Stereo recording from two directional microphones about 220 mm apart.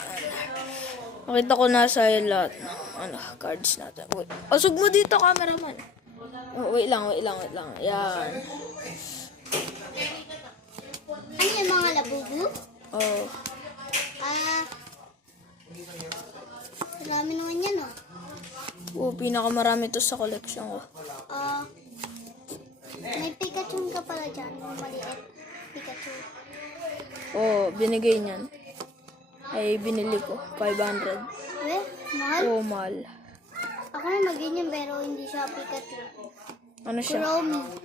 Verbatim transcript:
Makita ko nasa lahat ng ano, cards natin. Wait. Pasog mo dito, cameraman. Oh, wait lang, wait lang, wait lang. Yan. Ano yung mga labubu? Oh. Ah. Marami naman yan, oh. Oh, pinakamarami to sa collection ko. Ah. Uh, may Pikachu ka pala dyan. Maliit. Pikachu. Oh, binigay niyan. Ay, binili ko. five hundred. Eh? Mahal? Oh, mahal. Ako na mag-ganyan pero hindi siya Pikachu. Ano siya? Chromie.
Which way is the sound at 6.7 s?
20° left (ahead or behind).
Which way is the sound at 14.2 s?
30° left (ahead or behind).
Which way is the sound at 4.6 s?
25° left (ahead or behind).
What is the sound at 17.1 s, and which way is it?
A woman's voice, 30° left (ahead or behind).